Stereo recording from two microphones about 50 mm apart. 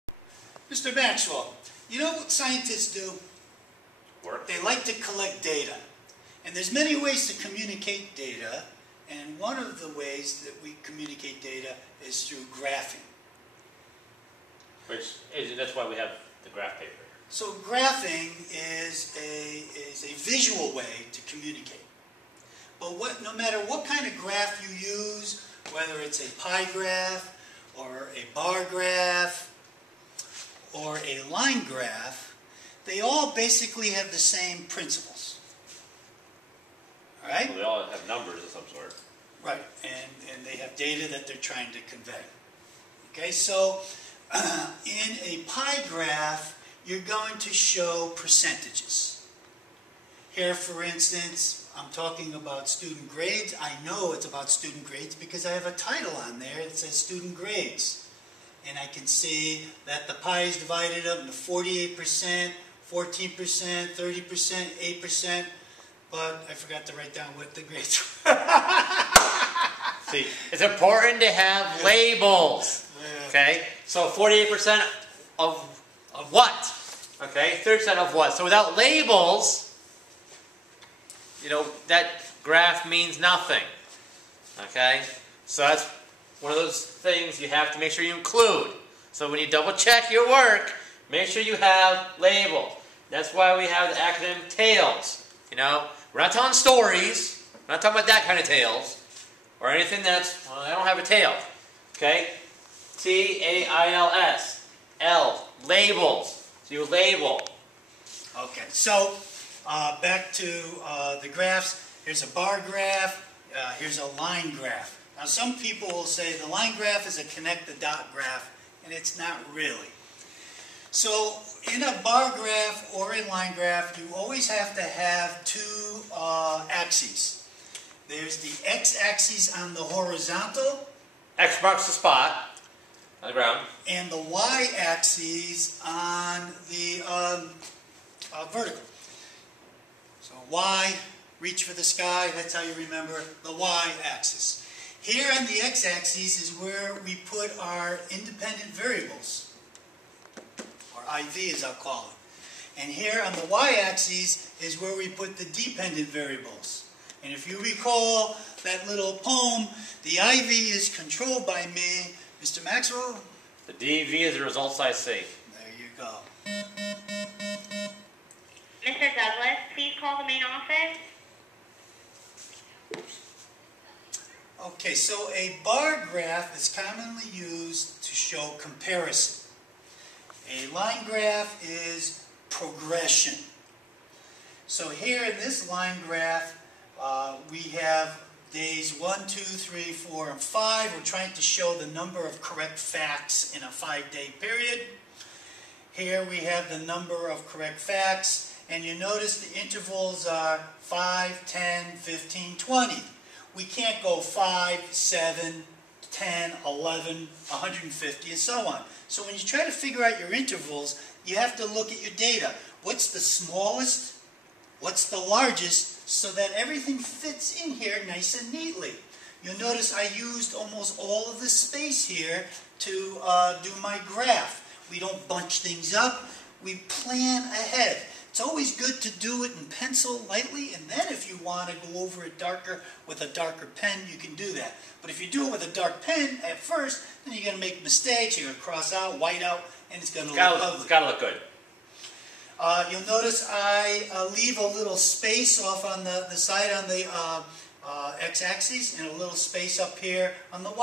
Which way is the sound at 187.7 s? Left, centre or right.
Centre.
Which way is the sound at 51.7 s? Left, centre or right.
Centre.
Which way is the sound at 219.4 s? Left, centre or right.
Centre.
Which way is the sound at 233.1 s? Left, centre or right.
Centre.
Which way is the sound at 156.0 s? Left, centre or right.
Centre.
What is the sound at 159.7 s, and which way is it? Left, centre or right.
A man's voice, centre.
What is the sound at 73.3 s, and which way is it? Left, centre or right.
A man's voice, centre.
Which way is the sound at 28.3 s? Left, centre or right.
Centre.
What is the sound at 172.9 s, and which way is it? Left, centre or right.
Speech, centre.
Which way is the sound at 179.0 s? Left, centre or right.
Centre.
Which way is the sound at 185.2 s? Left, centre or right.
Centre.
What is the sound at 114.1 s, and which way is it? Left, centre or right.
Music, centre.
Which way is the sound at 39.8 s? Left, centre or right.
Centre.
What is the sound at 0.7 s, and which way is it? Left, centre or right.
Speech, centre.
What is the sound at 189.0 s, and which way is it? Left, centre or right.
A man's voice, centre.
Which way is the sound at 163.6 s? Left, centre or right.
Right.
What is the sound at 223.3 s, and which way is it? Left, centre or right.
A man's voice, centre.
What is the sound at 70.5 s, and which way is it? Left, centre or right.
A man's voice, right.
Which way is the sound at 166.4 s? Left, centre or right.
Centre.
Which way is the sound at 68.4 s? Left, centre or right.
Centre.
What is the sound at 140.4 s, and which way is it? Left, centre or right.
A man's voice, centre.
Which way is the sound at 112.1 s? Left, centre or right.
Centre.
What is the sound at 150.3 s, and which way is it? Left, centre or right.
Chop, centre.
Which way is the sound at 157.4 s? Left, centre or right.
Centre.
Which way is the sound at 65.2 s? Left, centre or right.
Centre.